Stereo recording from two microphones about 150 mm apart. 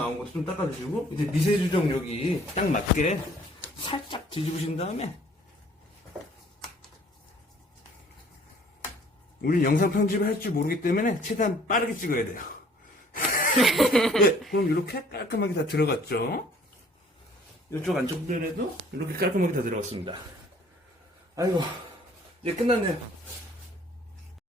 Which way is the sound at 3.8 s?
35° left (ahead or behind).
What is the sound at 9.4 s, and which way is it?
A man's voice, 75° left (ahead or behind).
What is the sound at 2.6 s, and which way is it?
Speech, 55° left (ahead or behind).